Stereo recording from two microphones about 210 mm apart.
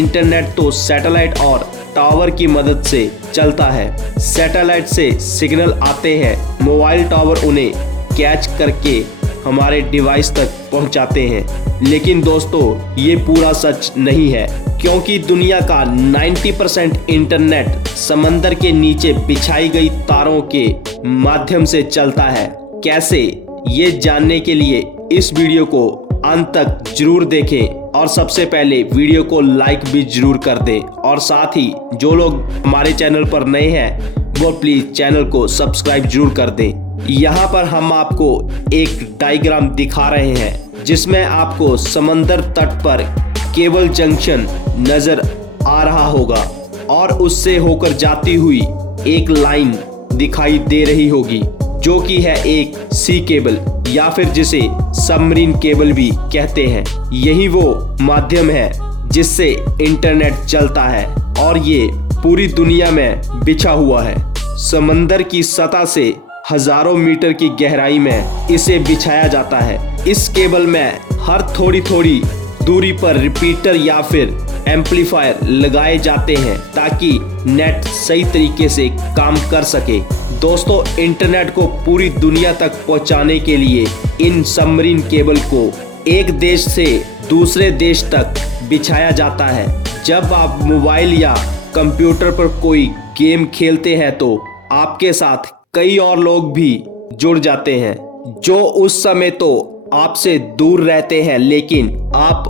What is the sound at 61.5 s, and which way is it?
Speech, 50° left (ahead or behind).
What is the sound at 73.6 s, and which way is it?
Speech, 45° left (ahead or behind).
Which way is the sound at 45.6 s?
45° left (ahead or behind).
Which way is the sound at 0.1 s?
50° left (ahead or behind).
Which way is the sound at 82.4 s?
45° left (ahead or behind).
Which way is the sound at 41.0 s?
45° left (ahead or behind).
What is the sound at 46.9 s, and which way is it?
Speech, 50° left (ahead or behind).